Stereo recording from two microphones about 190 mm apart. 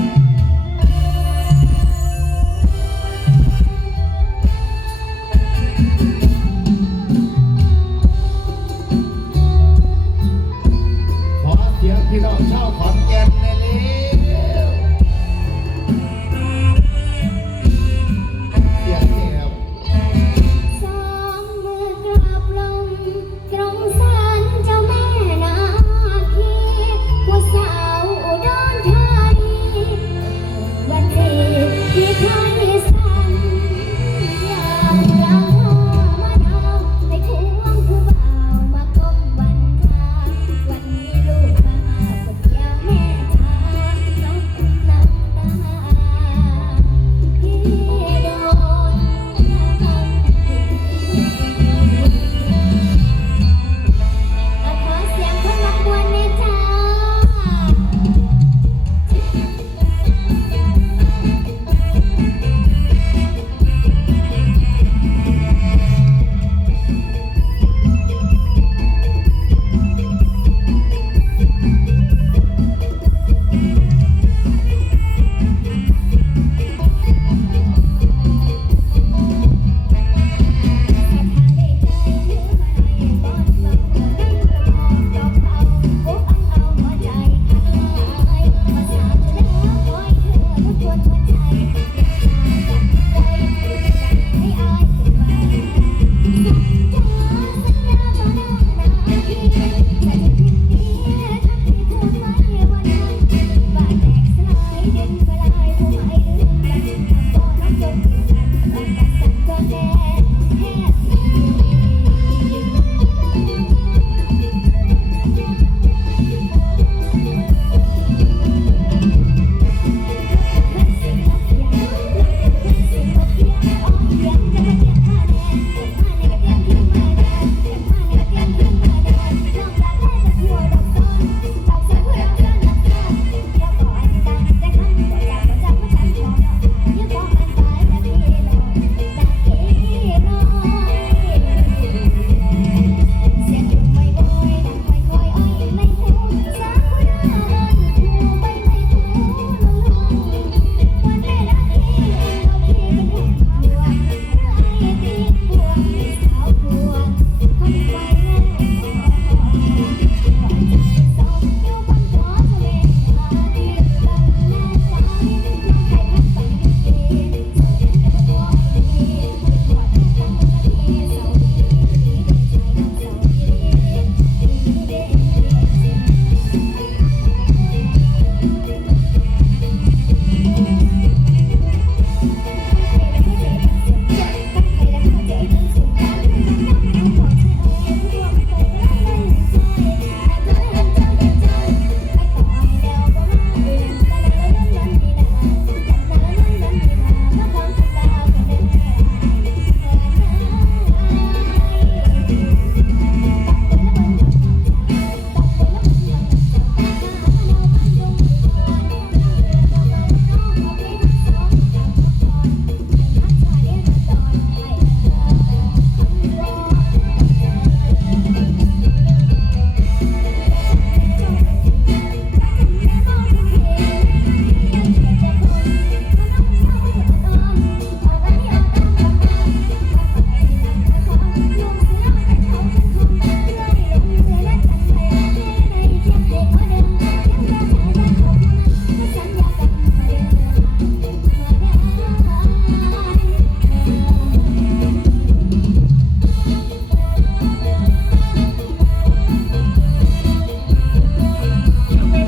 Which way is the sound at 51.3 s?
55° left (ahead or behind).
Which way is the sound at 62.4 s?
50° left (ahead or behind).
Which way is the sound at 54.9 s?
55° left (ahead or behind).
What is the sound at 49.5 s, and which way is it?
Music, 55° left (ahead or behind).